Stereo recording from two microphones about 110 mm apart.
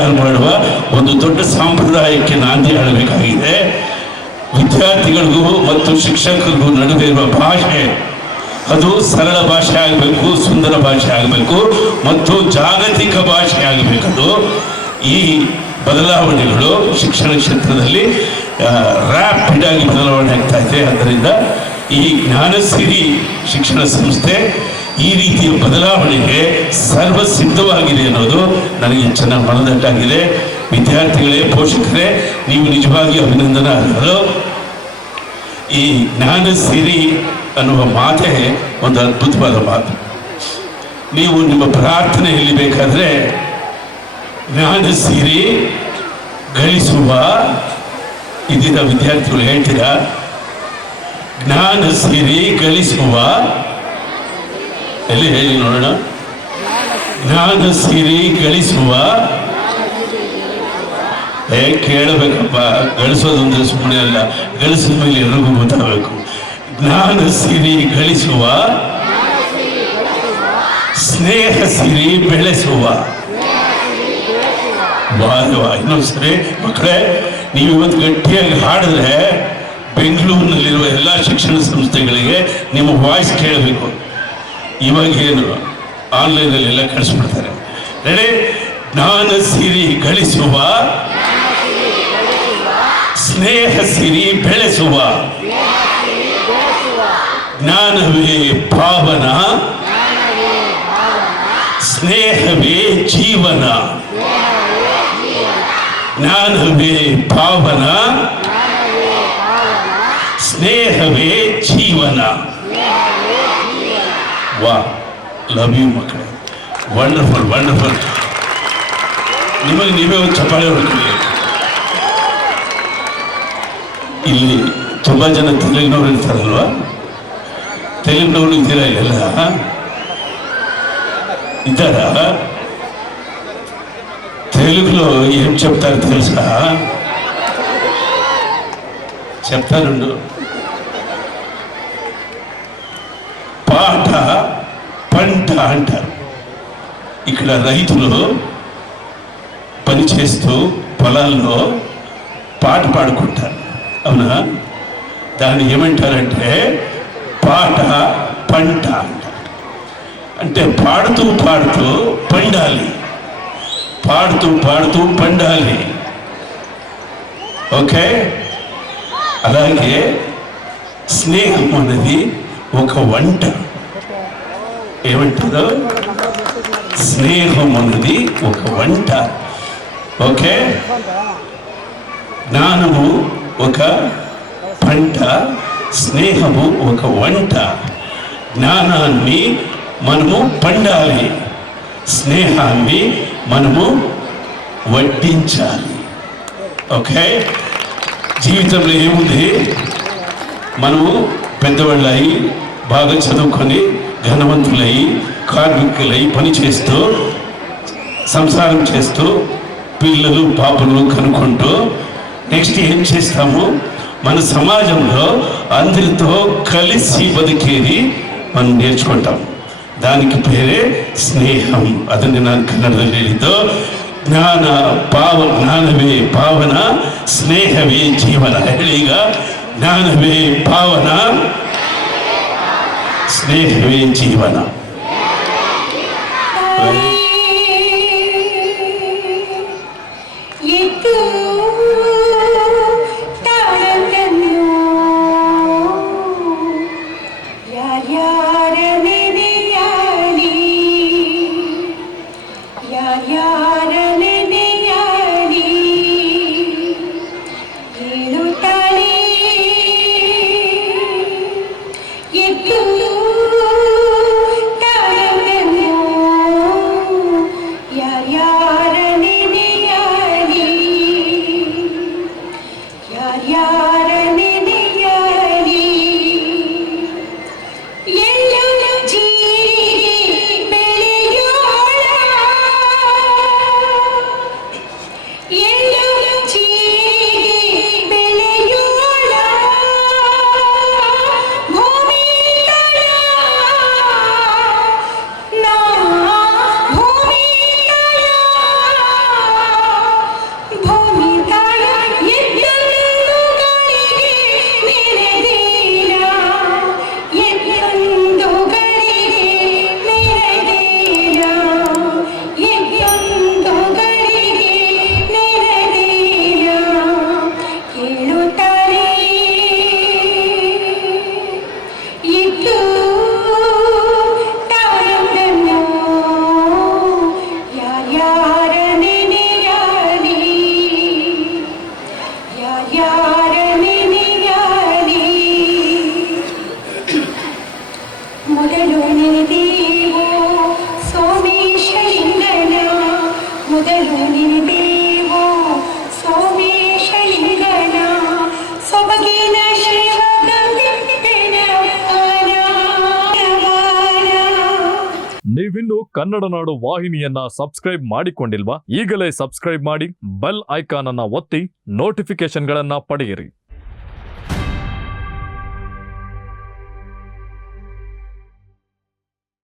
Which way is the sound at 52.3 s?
Centre (ahead or behind).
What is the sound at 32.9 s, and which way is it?
A man's voice, centre (ahead or behind).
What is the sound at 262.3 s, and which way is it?
Music, 30° left (ahead or behind).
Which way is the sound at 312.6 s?
30° left (ahead or behind).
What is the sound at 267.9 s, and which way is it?
Music, 30° left (ahead or behind).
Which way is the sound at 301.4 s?
35° left (ahead or behind).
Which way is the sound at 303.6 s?
30° left (ahead or behind).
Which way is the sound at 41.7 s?
Centre (ahead or behind).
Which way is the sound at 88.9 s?
Centre (ahead or behind).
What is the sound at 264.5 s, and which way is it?
Music, 30° left (ahead or behind).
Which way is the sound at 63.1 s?
70° right (ahead or behind).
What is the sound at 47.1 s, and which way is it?
A man's voice, centre (ahead or behind).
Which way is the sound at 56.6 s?
15° left (ahead or behind).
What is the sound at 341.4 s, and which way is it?
Music, 30° left (ahead or behind).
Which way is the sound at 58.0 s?
Centre (ahead or behind).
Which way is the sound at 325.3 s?
30° left (ahead or behind).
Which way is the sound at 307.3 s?
30° left (ahead or behind).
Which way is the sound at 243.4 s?
35° left (ahead or behind).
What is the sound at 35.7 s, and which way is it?
A man's voice, 5° left (ahead or behind).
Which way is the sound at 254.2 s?
30° left (ahead or behind).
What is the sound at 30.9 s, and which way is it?
A man's voice, 5° left (ahead or behind).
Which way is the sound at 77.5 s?
Centre (ahead or behind).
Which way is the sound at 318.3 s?
30° left (ahead or behind).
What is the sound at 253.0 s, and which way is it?
Music, 35° left (ahead or behind).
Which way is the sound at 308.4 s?
30° left (ahead or behind).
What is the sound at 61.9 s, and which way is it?
A man's voice, 5° left (ahead or behind).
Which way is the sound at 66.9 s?
Centre (ahead or behind).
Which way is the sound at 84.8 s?
Centre (ahead or behind).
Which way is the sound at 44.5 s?
5° left (ahead or behind).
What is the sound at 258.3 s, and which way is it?
Music, 30° left (ahead or behind).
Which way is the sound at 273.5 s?
30° left (ahead or behind).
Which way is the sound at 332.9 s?
30° left (ahead or behind).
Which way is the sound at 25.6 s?
Centre (ahead or behind).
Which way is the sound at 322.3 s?
30° left (ahead or behind).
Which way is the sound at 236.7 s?
30° left (ahead or behind).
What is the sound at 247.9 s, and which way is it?
Music, 30° left (ahead or behind).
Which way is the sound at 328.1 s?
30° left (ahead or behind).